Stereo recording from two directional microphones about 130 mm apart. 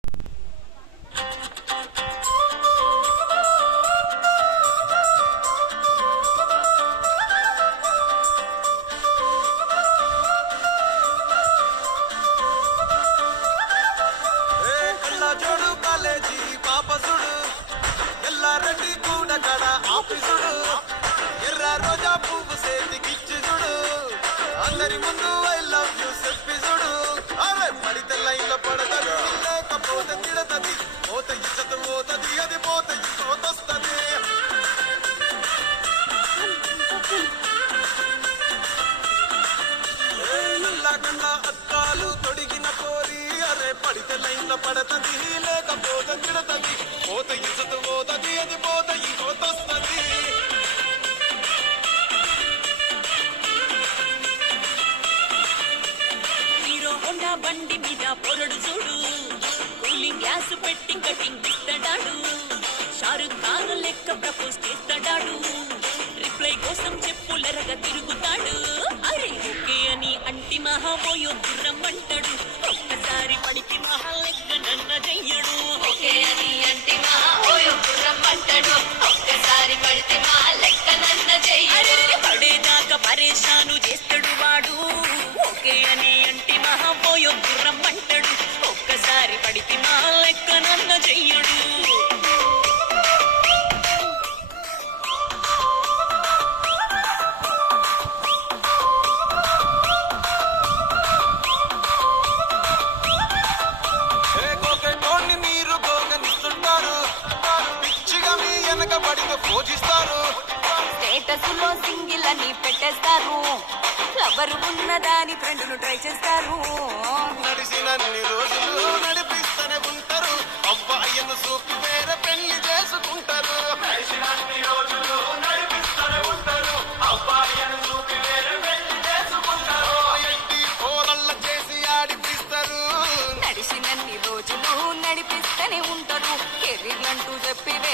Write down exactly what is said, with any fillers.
బండి మీద పొరడు చూడు, కూలింగ్ గ్యాస్ పెట్టి కటింగ్ ఇస్తాడాడు, షారుఖ్ ఖాన్ లెక్క ప్రపోజ్ చేస్తాడాడు, రిప్లై కోసం చెప్పులరగా తిరుగుతాడు. అరే ఓకే అని అంటి మహాబోయో గుర్రమ్మంటాడు, ఒక్కసారి పడికి మహా లెక్క నన్న చెయ్యడు. ఓకే అని అంటి మహాబోయో గుర్రమ్మంటాడు, ఒక్కసారి పడితే మహా లెక్క నన్న చెయ్యడు. పడేదాకా పరేషాను చేస్తాడు వాడు, ఓకే అని అంటి మహాబోయో గుర్రమ్మంటాడు, ఒక్కసారి పడితే మహా లెక్క నన్న చెయ్యడు. స్టేటస్లో సింగిల్ అని పెట్టేస్తారు, ఎవరు ఉన్నదాని ఫ్రెండ్ను ట్రై చేస్తారు. నడిచినన్ని రోజులు నడిపిస్తూనే ఉంటారు, అబ్బాయిను చూపి వేరే పెళ్లి చేసుకుంటారు. నడిచినన్ని రోజులు నడిపిస్తూనే ఉంటారు, అబ్బాయిను చూపి వేరే పెళ్లి చేసుకుంటారు. ఎట్టి పోరల్ల చేసి ఆడిపిస్తారు, నడిచినన్ని రోజులు నడిపిస్తూనే ఉంటారు, కెరీర్ అంటూ చెప్పి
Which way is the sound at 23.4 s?
30° right (ahead or behind).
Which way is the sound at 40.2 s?
35° right (ahead or behind).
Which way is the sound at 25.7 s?
35° right (ahead or behind).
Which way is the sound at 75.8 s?
55° right (ahead or behind).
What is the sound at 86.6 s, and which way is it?
Music, 90° right.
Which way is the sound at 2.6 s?
40° right (ahead or behind).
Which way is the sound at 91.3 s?
90° right.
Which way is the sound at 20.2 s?
40° right (ahead or behind).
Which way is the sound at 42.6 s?
10° right (ahead or behind).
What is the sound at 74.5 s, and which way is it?
Music, 5° right (ahead or behind).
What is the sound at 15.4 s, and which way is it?
Music, 35° right (ahead or behind).